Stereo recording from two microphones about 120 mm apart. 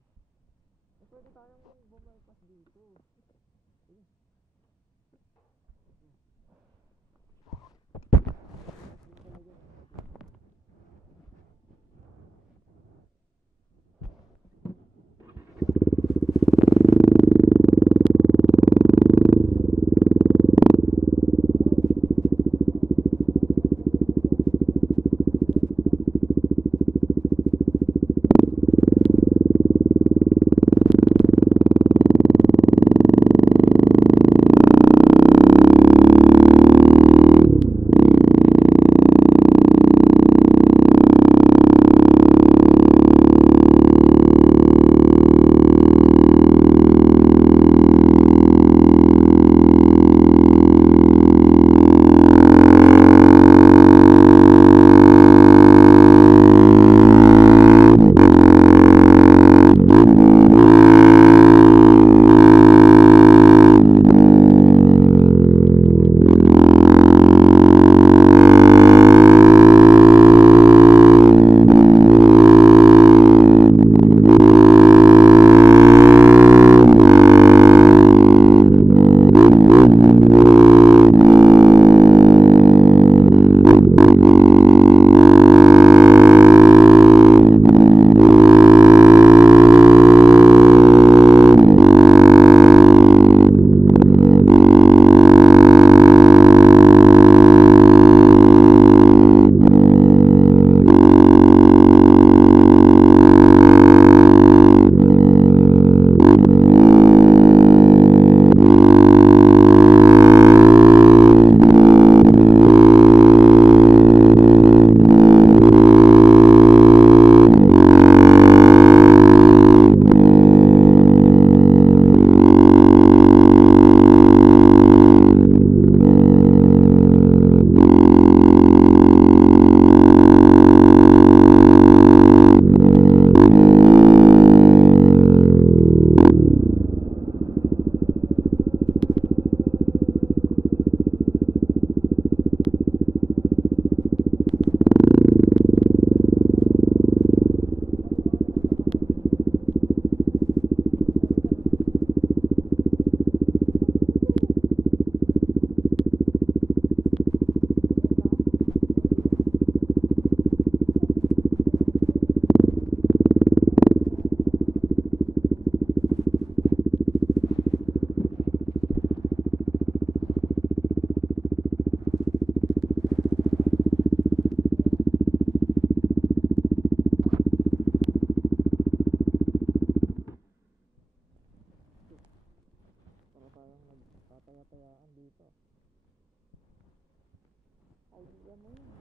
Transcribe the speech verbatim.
Eh, pwede tayong bumaypas dito. Eh. Tataya-tayaan dito. Ay, yan mo yun.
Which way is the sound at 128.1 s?
35° right (ahead or behind).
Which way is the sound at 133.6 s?
40° right (ahead or behind).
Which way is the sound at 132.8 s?
60° right (ahead or behind).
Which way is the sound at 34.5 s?
30° right (ahead or behind).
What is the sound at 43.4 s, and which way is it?
Synthesizer, 15° left (ahead or behind).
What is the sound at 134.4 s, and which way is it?
Music, 45° right (ahead or behind).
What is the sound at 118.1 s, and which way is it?
Music, 25° right (ahead or behind).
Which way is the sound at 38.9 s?
55° right (ahead or behind).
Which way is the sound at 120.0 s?
45° right (ahead or behind).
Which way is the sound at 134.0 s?
35° right (ahead or behind).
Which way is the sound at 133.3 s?
35° right (ahead or behind).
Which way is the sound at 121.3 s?
75° right (ahead or behind).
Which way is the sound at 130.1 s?
Centre (ahead or behind).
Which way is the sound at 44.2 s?
20° left (ahead or behind).